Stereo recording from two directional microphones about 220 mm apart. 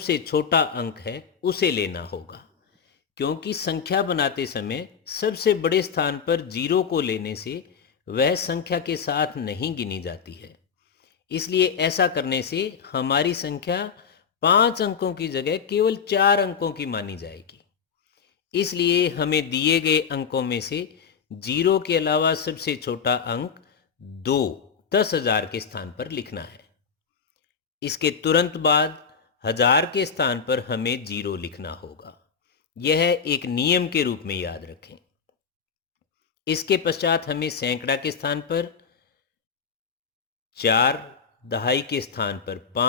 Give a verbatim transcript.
से छोटा अंक है उसे लेना होगा, क्योंकि संख्या बनाते समय सबसे बड़े स्थान पर जीरो को लेने से वह संख्या के साथ नहीं गिनी जाती है। इसलिए ऐसा करने से हमारी संख्या पाँच अंकों की जगह केवल चार अंकों की मानी जाएगी। इसलिए हमें दिए गए अंकों में से जीरो के अलावा सबसे छोटा अंक दो दस हजार के स्थान पर लिखना है। इसके तुरंत बाद हजार के स्थान पर हमें जीरो लिखना होगा। यह एक नियम के रूप में याद रखें। इसके पश्चात हमें सैकड़ा के स्थान पर चार, दहाई के स्थान पर पाँच,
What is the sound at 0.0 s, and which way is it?
Speech, 45° left (ahead or behind).